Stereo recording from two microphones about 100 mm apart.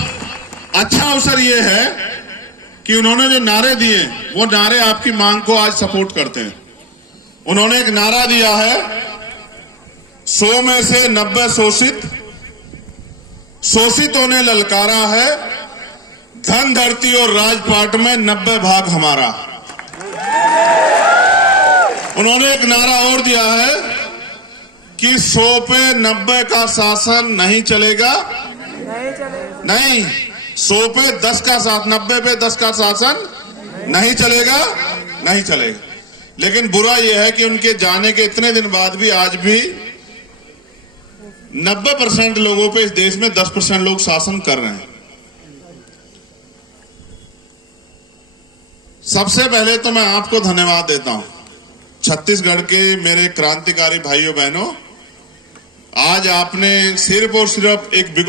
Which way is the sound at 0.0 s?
30° left (ahead or behind).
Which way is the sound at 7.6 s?
35° left (ahead or behind).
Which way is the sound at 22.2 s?
60° left (ahead or behind).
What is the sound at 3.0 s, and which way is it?
A man's voice, 30° left (ahead or behind).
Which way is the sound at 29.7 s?
45° left (ahead or behind).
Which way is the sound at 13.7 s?
35° left (ahead or behind).